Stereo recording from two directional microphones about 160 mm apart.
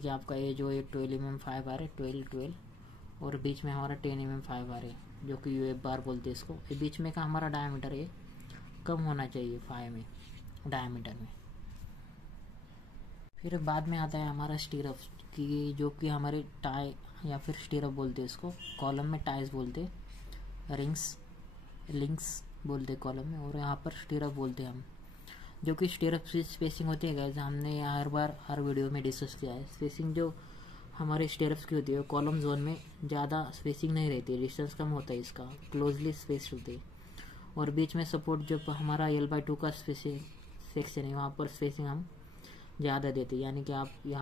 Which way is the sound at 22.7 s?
30° left (ahead or behind).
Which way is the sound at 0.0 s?
30° left (ahead or behind).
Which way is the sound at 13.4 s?
30° left (ahead or behind).